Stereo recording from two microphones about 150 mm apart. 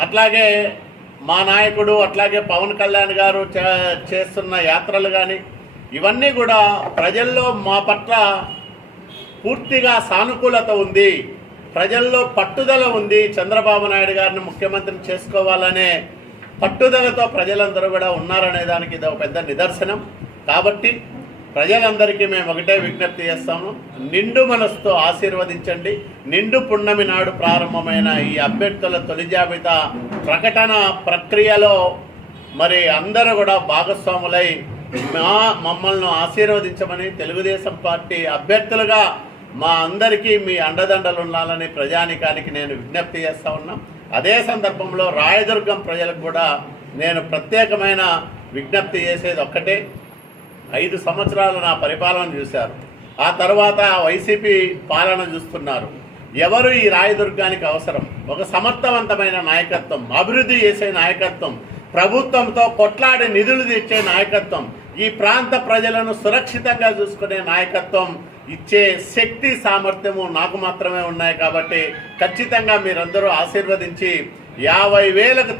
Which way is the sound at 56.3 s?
15° left (ahead or behind).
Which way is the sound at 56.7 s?
10° left (ahead or behind).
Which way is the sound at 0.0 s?
15° left (ahead or behind).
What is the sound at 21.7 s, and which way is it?
A man's voice, 15° left (ahead or behind).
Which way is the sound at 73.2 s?
15° left (ahead or behind).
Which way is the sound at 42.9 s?
10° left (ahead or behind).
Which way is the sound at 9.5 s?
10° left (ahead or behind).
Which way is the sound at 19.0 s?
10° left (ahead or behind).